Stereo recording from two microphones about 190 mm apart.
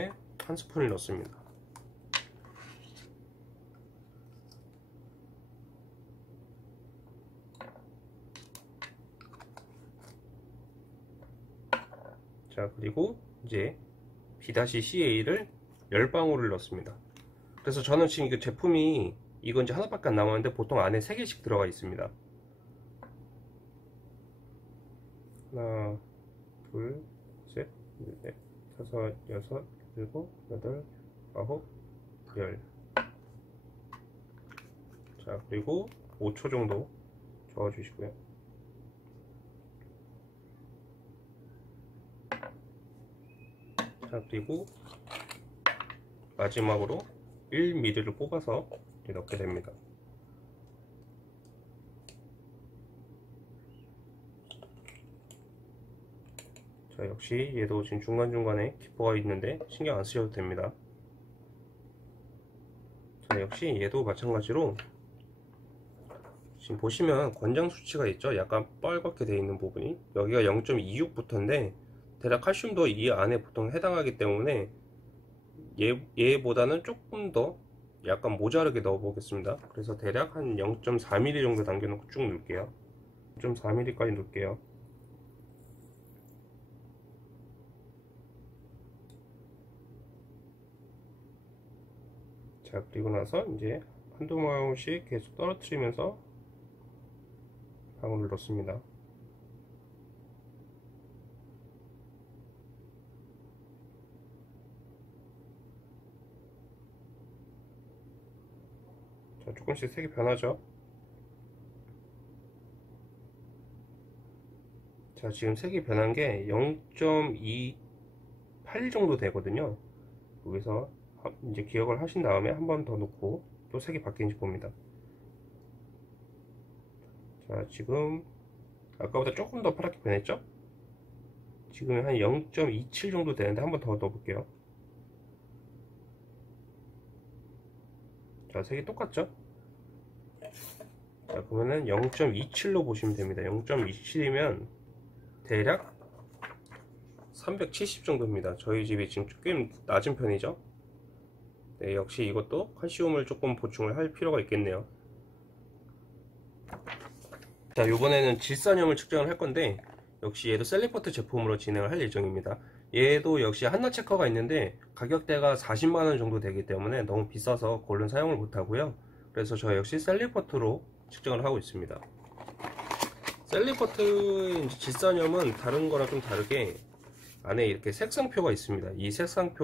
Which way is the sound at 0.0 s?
5° left (ahead or behind).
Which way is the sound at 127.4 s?
10° left (ahead or behind).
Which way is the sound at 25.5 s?
10° left (ahead or behind).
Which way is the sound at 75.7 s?
Centre (ahead or behind).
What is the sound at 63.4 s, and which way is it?
Speech, centre (ahead or behind).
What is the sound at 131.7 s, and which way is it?
Speech, 5° left (ahead or behind).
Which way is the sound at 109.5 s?
10° left (ahead or behind).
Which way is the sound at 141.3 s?
10° left (ahead or behind).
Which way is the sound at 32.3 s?
10° left (ahead or behind).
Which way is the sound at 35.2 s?
5° left (ahead or behind).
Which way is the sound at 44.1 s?
Centre (ahead or behind).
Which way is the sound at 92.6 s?
10° left (ahead or behind).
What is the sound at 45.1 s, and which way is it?
Computer keyboard, centre (ahead or behind).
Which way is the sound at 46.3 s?
Centre (ahead or behind).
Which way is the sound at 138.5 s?
10° left (ahead or behind).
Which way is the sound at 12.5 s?
5° left (ahead or behind).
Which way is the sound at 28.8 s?
10° left (ahead or behind).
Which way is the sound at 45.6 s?
20° left (ahead or behind).